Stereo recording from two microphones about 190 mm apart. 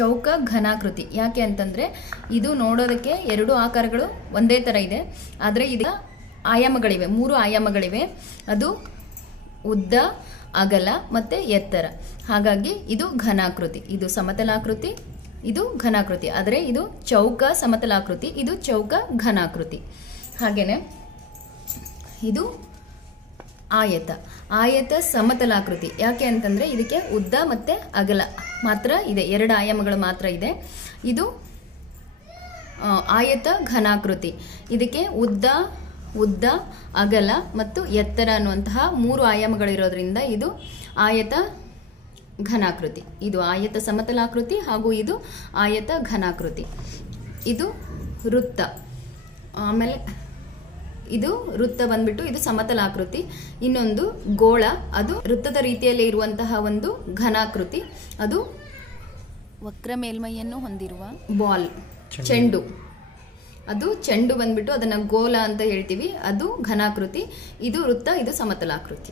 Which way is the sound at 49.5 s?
60° left (ahead or behind).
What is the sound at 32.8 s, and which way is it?
A woman's voice, 60° left (ahead or behind).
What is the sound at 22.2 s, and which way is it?
A woman's voice, 50° left (ahead or behind).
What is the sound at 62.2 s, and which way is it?
A woman's voice, 60° left (ahead or behind).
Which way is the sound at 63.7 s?
60° left (ahead or behind).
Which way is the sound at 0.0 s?
60° left (ahead or behind).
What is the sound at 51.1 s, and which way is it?
A woman's voice, 60° left (ahead or behind).